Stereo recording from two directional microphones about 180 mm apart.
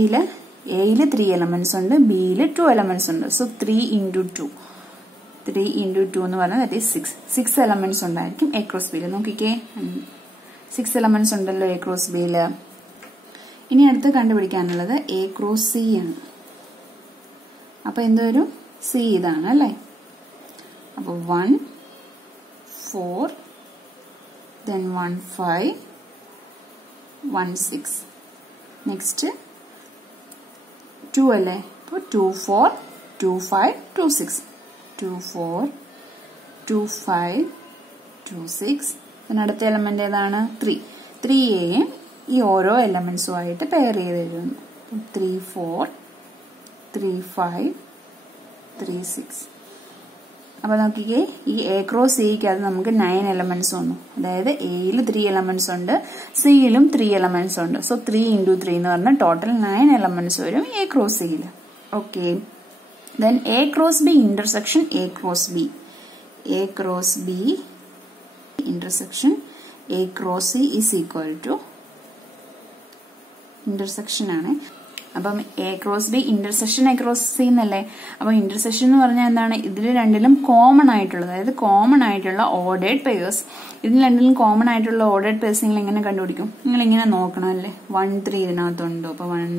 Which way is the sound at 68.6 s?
20° right (ahead or behind).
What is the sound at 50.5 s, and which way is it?
A woman's voice, 20° right (ahead or behind).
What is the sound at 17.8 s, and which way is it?
A woman's voice, 20° right (ahead or behind).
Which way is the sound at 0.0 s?
15° right (ahead or behind).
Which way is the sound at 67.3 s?
20° right (ahead or behind).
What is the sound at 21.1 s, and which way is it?
A woman's voice, 20° right (ahead or behind).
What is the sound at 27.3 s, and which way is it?
Speech, 20° right (ahead or behind).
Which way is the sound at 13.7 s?
25° right (ahead or behind).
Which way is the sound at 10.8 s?
5° right (ahead or behind).